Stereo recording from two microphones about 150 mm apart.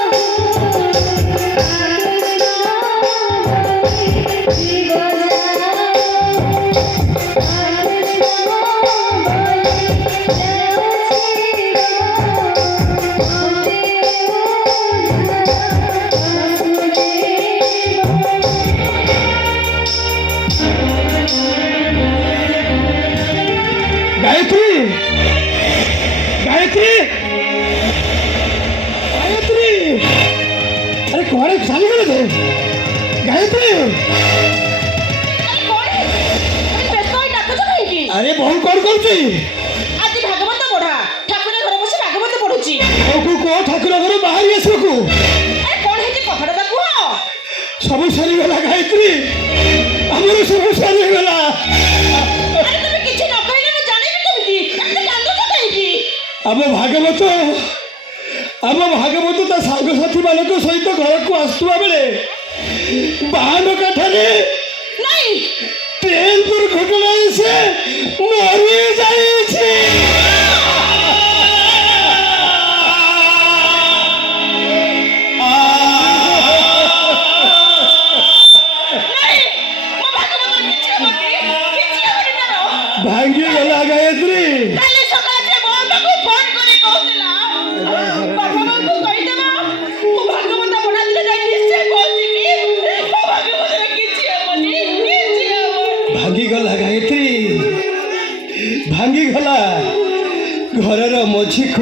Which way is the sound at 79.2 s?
40° left (ahead or behind).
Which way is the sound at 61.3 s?
35° left (ahead or behind).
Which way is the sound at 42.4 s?
35° left (ahead or behind).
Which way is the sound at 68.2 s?
35° left (ahead or behind).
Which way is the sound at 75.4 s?
35° left (ahead or behind).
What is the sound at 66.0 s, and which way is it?
Speech, 35° left (ahead or behind).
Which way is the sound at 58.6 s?
40° left (ahead or behind).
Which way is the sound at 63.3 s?
35° left (ahead or behind).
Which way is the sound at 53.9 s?
40° left (ahead or behind).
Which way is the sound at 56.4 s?
40° left (ahead or behind).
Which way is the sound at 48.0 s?
35° left (ahead or behind).